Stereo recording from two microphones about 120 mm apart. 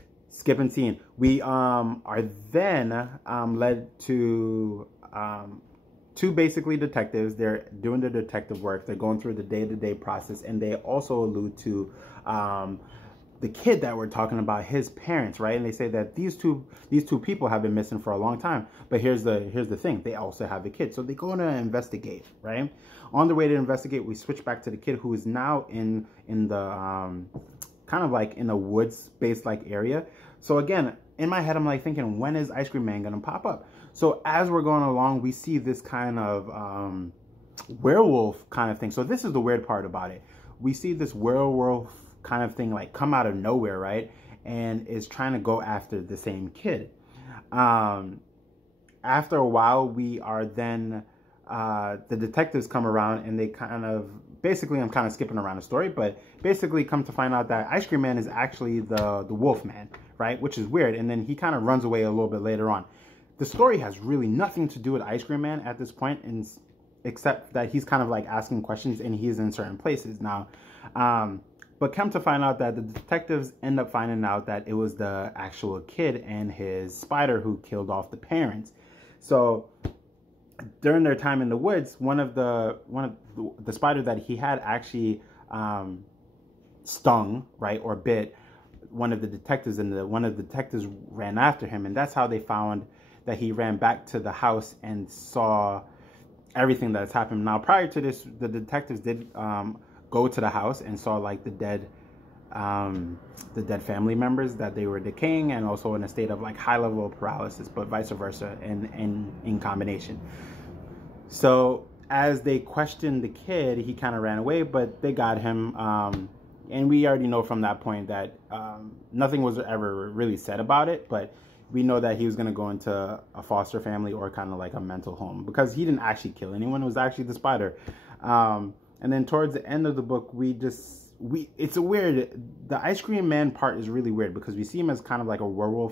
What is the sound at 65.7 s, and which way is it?
Speech, 15° left (ahead or behind).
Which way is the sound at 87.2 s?
10° left (ahead or behind).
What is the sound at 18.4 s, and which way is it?
Speech, 15° left (ahead or behind).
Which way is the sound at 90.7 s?
10° left (ahead or behind).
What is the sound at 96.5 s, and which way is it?
Speech, 10° left (ahead or behind).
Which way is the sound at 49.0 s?
15° left (ahead or behind).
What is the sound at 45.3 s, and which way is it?
Speech, 10° left (ahead or behind).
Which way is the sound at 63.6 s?
10° left (ahead or behind).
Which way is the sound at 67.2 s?
10° left (ahead or behind).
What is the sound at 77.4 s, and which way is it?
Speech, 15° right (ahead or behind).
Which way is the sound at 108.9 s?
50° right (ahead or behind).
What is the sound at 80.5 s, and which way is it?
Speech, 10° left (ahead or behind).